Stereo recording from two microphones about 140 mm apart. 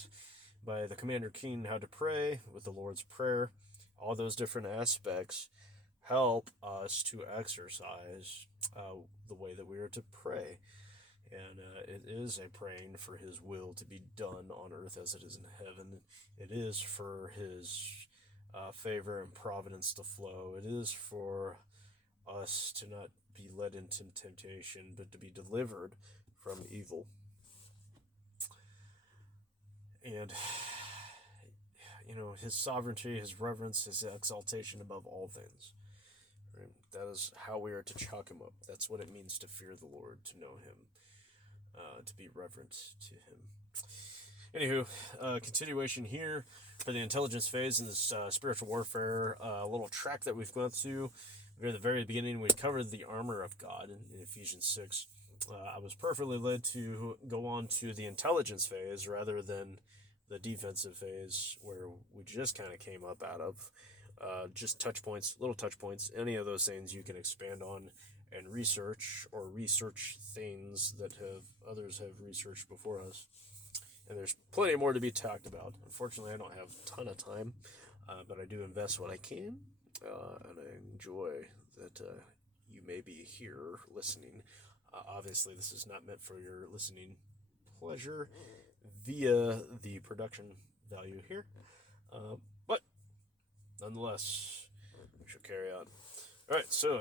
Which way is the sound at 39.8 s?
30° right (ahead or behind).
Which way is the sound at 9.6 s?
25° right (ahead or behind).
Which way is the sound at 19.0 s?
40° right (ahead or behind).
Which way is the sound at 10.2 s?
10° right (ahead or behind).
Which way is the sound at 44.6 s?
10° right (ahead or behind).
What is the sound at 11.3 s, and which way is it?
Speech, 40° right (ahead or behind).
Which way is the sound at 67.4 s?
25° right (ahead or behind).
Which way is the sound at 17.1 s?
35° right (ahead or behind).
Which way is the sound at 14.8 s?
40° right (ahead or behind).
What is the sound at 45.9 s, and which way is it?
Speech, 35° right (ahead or behind).